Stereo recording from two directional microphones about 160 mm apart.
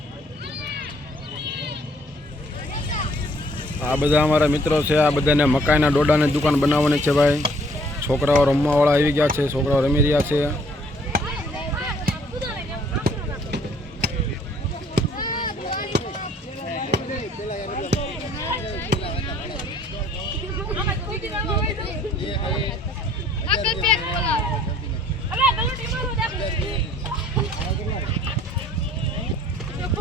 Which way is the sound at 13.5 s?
90° right.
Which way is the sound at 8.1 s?
5° left (ahead or behind).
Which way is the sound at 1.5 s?
90° right.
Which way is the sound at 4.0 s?
10° right (ahead or behind).